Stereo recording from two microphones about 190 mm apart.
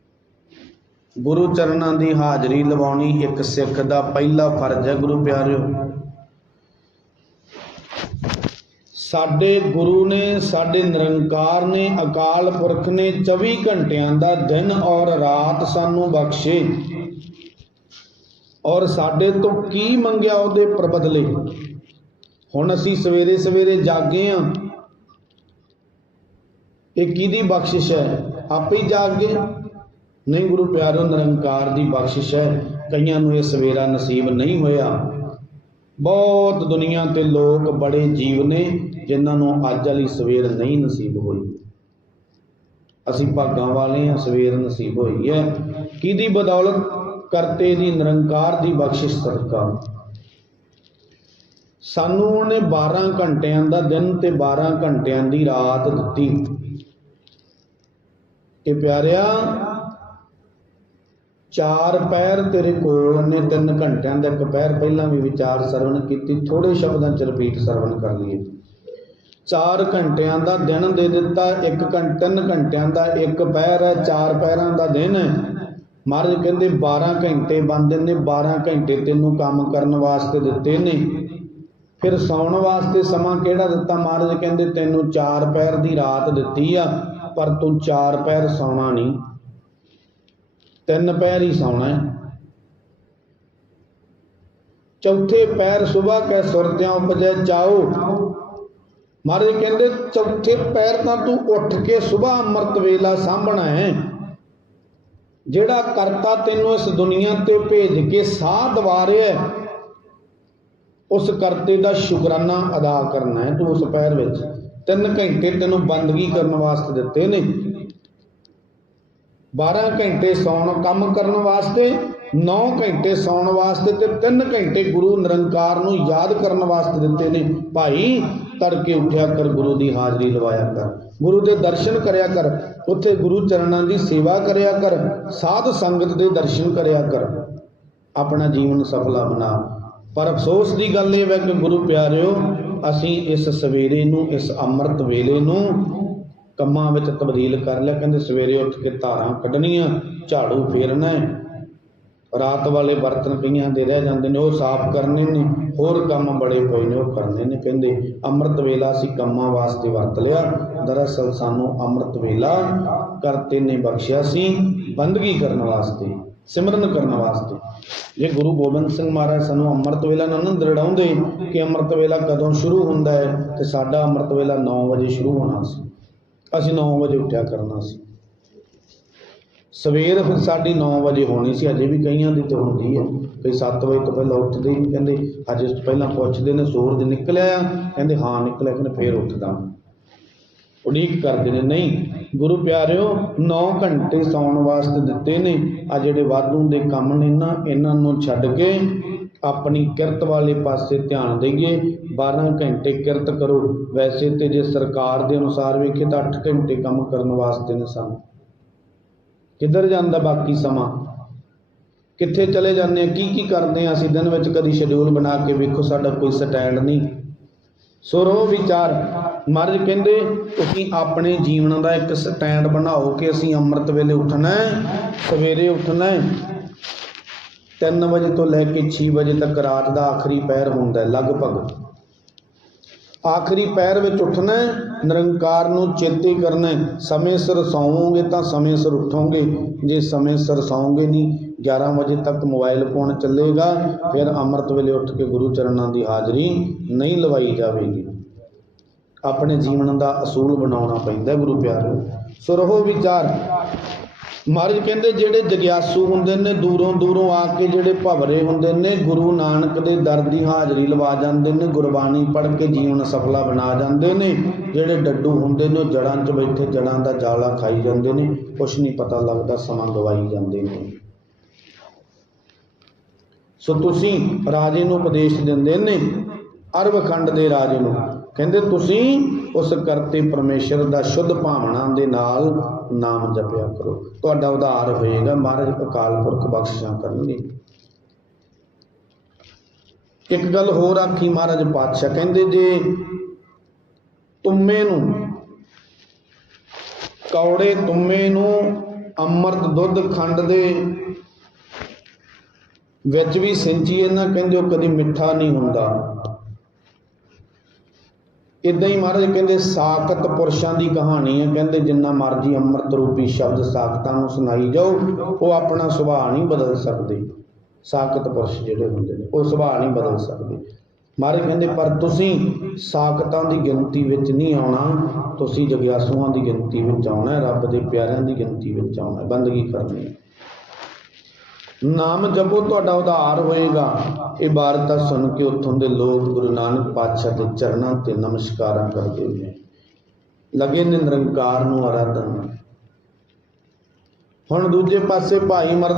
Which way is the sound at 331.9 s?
20° right (ahead or behind).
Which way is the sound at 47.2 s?
30° right (ahead or behind).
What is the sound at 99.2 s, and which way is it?
A man's voice, 30° right (ahead or behind).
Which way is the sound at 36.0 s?
30° right (ahead or behind).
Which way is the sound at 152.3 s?
30° right (ahead or behind).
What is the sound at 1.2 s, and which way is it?
A man's voice, centre (ahead or behind).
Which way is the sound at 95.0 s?
30° right (ahead or behind).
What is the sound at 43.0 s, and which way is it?
Speech, 25° right (ahead or behind).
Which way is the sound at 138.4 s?
30° right (ahead or behind).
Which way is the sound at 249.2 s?
20° right (ahead or behind).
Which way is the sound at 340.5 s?
20° right (ahead or behind).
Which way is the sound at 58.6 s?
30° right (ahead or behind).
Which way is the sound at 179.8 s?
25° right (ahead or behind).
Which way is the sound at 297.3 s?
30° right (ahead or behind).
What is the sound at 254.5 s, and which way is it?
A man's voice, 30° right (ahead or behind).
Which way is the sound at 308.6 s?
25° right (ahead or behind).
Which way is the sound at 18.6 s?
35° right (ahead or behind).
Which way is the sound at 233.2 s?
25° right (ahead or behind).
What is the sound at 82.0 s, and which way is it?
A man's voice, 30° right (ahead or behind).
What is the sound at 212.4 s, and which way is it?
A man's voice, 25° right (ahead or behind).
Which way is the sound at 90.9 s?
30° right (ahead or behind).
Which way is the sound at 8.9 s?
35° right (ahead or behind).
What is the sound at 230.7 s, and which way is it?
A man's voice, 25° right (ahead or behind).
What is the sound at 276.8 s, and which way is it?
A man's voice, 25° right (ahead or behind).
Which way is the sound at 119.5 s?
30° right (ahead or behind).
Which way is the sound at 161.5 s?
30° right (ahead or behind).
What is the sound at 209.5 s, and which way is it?
A man's voice, 25° right (ahead or behind).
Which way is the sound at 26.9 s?
30° right (ahead or behind).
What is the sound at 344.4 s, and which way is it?
A man's voice, 20° right (ahead or behind).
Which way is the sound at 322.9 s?
25° right (ahead or behind).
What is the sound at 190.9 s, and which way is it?
A man's voice, 30° right (ahead or behind).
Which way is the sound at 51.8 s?
30° right (ahead or behind).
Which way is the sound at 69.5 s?
30° right (ahead or behind).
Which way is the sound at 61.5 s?
30° right (ahead or behind).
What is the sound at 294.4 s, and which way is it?
A man's voice, 25° right (ahead or behind).